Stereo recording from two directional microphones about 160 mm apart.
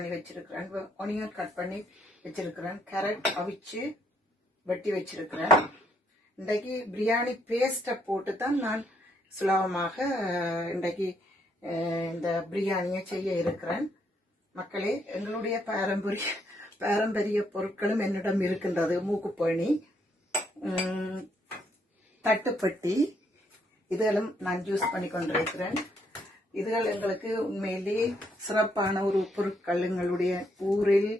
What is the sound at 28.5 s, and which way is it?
Speech, 25° right (ahead or behind).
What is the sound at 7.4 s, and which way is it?
Speech, 10° right (ahead or behind).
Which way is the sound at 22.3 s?
10° right (ahead or behind).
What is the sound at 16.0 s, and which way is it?
Speech, 15° right (ahead or behind).